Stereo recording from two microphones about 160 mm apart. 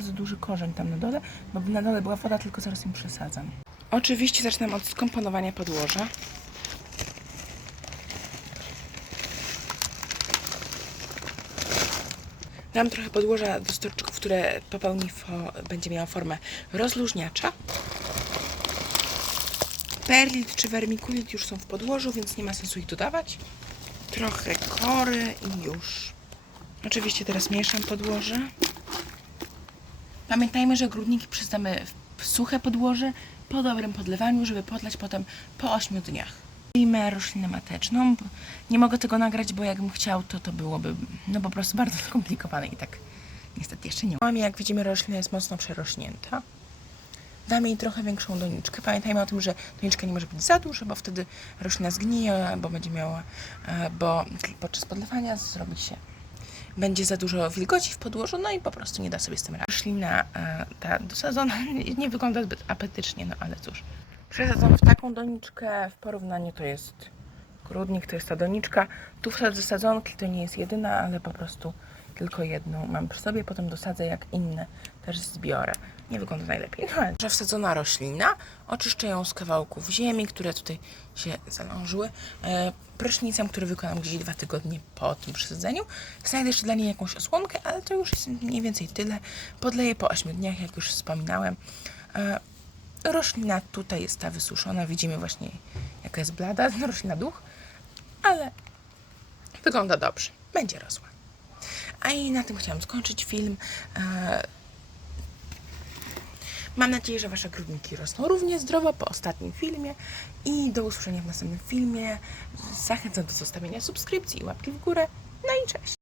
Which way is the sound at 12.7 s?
Centre (ahead or behind).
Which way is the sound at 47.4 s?
20° left (ahead or behind).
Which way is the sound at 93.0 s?
10° right (ahead or behind).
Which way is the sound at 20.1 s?
5° right (ahead or behind).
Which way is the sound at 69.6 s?
15° right (ahead or behind).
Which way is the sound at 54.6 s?
25° right (ahead or behind).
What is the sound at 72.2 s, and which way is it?
Speech, 15° right (ahead or behind).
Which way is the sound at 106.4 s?
10° right (ahead or behind).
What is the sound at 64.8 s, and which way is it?
Speech, 25° right (ahead or behind).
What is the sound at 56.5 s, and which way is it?
Speech, centre (ahead or behind).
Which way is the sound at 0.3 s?
10° right (ahead or behind).